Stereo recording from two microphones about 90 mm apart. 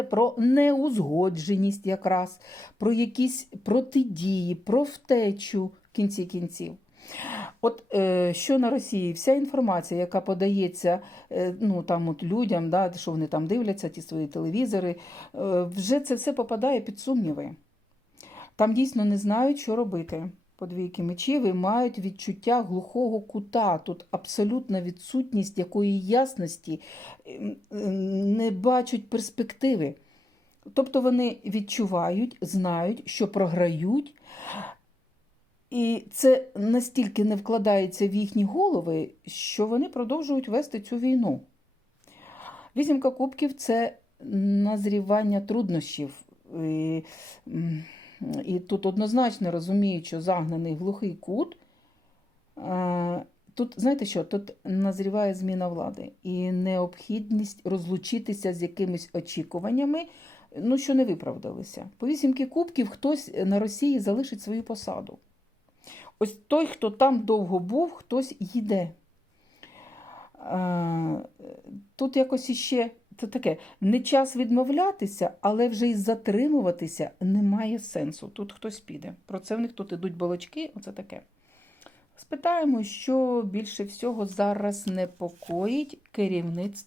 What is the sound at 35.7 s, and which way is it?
Speech, 25° left (ahead or behind).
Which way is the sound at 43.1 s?
40° left (ahead or behind).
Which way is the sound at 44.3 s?
50° left (ahead or behind).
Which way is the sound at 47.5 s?
55° left (ahead or behind).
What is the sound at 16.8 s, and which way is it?
Speech, 40° left (ahead or behind).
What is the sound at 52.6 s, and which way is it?
Speech, 35° left (ahead or behind).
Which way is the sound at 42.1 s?
25° left (ahead or behind).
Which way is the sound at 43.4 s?
35° left (ahead or behind).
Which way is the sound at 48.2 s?
40° left (ahead or behind).